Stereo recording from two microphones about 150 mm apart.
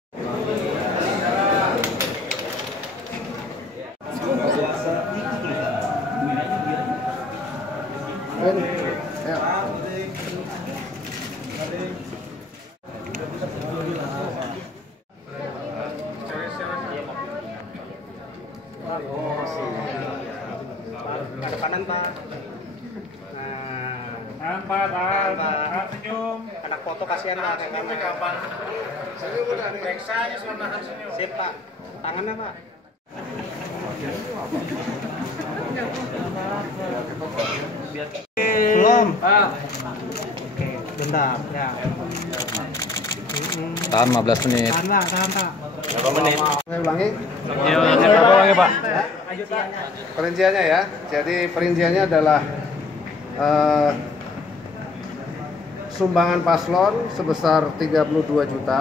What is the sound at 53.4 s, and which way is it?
Speech, centre (ahead or behind).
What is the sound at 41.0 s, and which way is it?
Speech, 80° left.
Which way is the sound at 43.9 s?
25° left (ahead or behind).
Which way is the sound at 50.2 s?
Centre (ahead or behind).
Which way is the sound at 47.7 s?
5° left (ahead or behind).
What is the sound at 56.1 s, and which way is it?
Speech, centre (ahead or behind).